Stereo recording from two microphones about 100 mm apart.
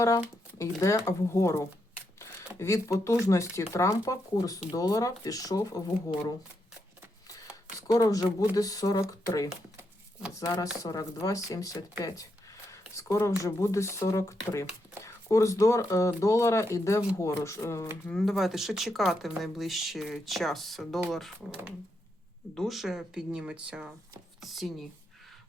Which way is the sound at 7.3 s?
35° left (ahead or behind).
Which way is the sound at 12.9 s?
30° left (ahead or behind).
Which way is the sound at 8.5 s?
35° left (ahead or behind).